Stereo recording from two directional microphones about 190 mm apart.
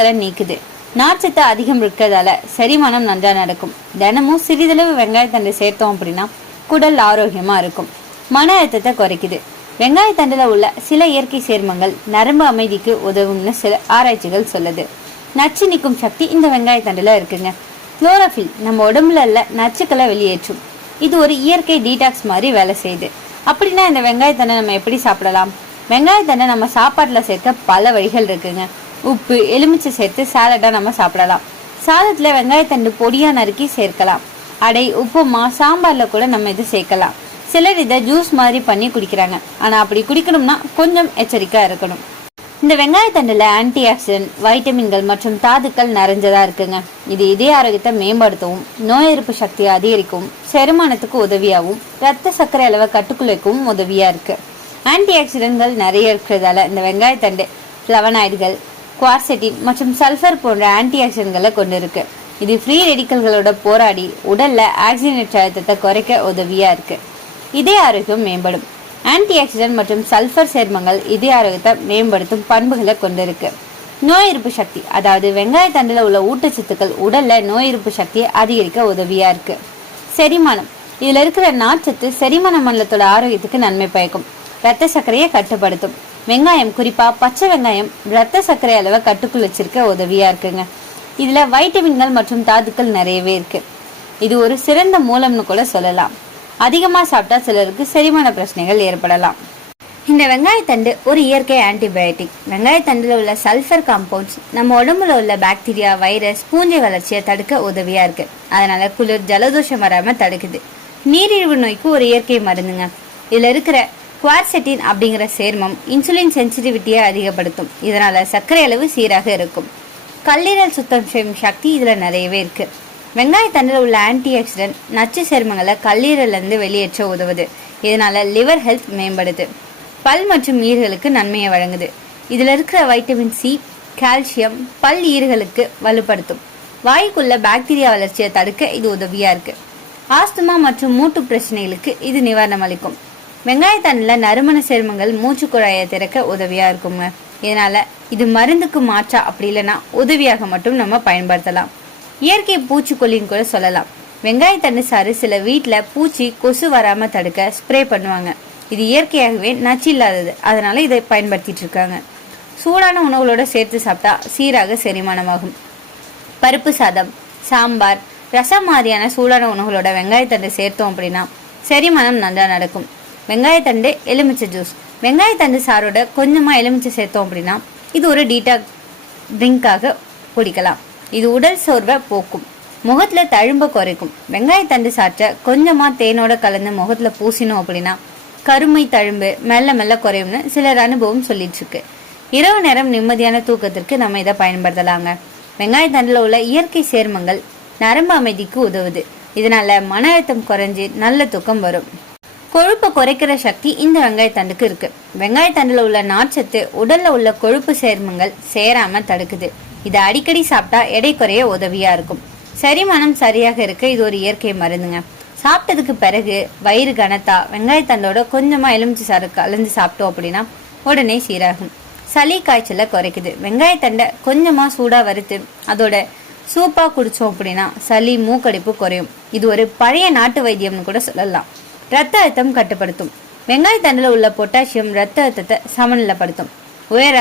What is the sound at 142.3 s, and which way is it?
A woman's voice, 45° left (ahead or behind).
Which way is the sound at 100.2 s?
45° left (ahead or behind).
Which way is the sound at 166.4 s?
40° left (ahead or behind).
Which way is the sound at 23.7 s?
30° left (ahead or behind).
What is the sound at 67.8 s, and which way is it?
Speech, 30° left (ahead or behind).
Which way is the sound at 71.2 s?
30° left (ahead or behind).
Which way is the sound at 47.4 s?
25° left (ahead or behind).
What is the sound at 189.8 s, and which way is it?
A woman's voice, 45° left (ahead or behind).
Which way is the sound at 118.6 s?
45° left (ahead or behind).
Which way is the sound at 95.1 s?
25° left (ahead or behind).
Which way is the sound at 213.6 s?
45° left (ahead or behind).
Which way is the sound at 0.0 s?
30° left (ahead or behind).